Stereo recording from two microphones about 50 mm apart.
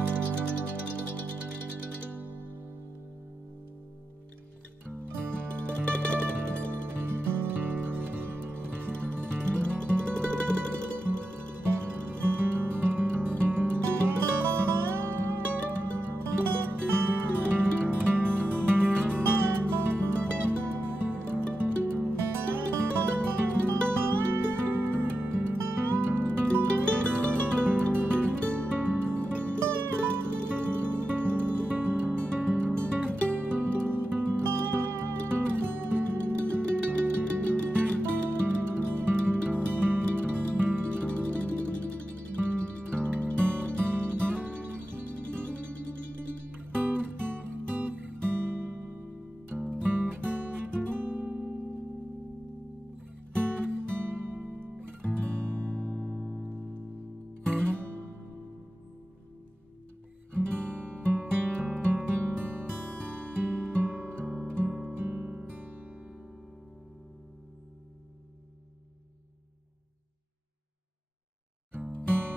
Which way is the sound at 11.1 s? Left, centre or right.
Right.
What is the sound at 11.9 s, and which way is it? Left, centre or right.
Music, right.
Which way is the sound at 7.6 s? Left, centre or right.
Right.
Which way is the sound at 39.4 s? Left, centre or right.
Right.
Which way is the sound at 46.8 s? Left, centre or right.
Right.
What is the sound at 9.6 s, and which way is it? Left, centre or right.
Music, left.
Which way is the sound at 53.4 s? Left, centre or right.
Right.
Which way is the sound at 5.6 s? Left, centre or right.
Left.